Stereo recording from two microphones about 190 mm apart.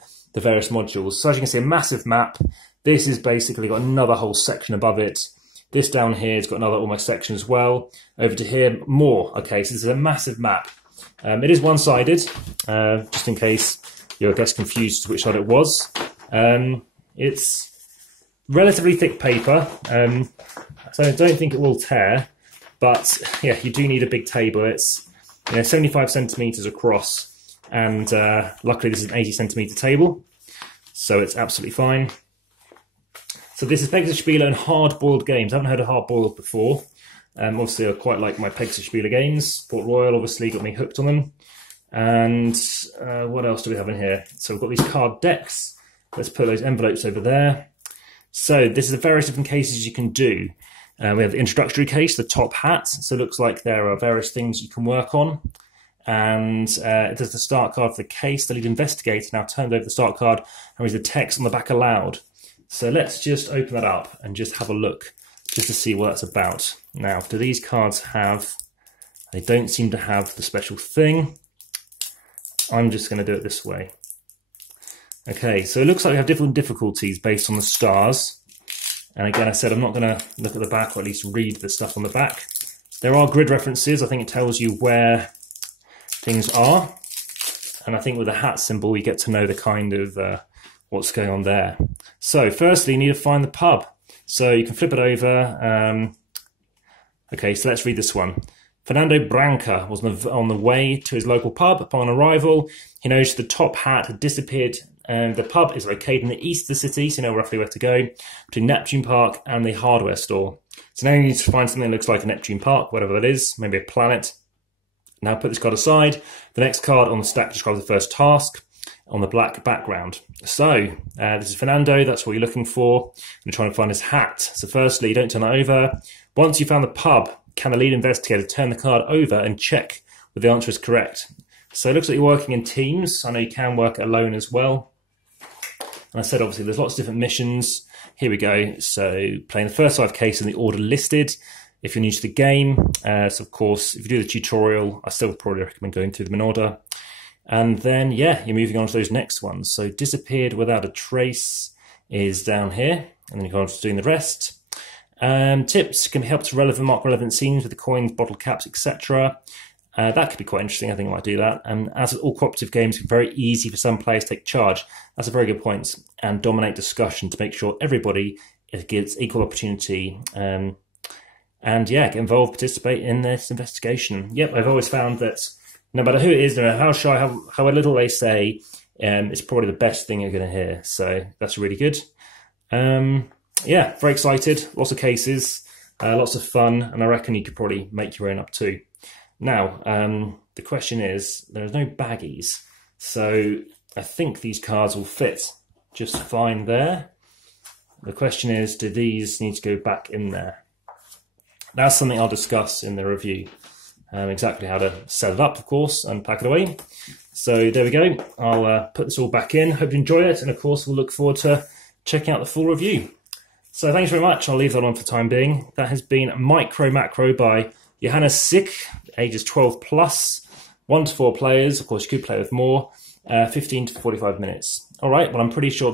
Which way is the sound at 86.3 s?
45° right (ahead or behind).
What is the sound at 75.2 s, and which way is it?
Speech, 50° right (ahead or behind).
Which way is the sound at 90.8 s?
45° right (ahead or behind).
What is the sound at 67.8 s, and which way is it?
Speech, 55° right (ahead or behind).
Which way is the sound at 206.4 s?
45° right (ahead or behind).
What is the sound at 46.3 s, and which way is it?
Speech, 50° right (ahead or behind).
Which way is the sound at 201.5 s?
45° right (ahead or behind).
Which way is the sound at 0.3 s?
30° right (ahead or behind).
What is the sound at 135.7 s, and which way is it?
Speech, 45° right (ahead or behind).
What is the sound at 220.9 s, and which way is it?
Speech, 30° right (ahead or behind).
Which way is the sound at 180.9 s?
45° right (ahead or behind).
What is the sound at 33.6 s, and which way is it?
Speech, 50° right (ahead or behind).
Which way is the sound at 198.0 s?
45° right (ahead or behind).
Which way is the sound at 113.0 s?
45° right (ahead or behind).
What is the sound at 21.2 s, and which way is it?
Speech, 60° right (ahead or behind).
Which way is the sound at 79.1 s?
50° right (ahead or behind).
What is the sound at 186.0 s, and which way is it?
Speech, 55° right (ahead or behind).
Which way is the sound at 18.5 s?
50° right (ahead or behind).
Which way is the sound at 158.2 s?
40° right (ahead or behind).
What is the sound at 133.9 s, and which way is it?
Speech, 35° right (ahead or behind).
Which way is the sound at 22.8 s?
50° right (ahead or behind).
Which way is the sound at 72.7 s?
55° right (ahead or behind).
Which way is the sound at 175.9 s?
35° right (ahead or behind).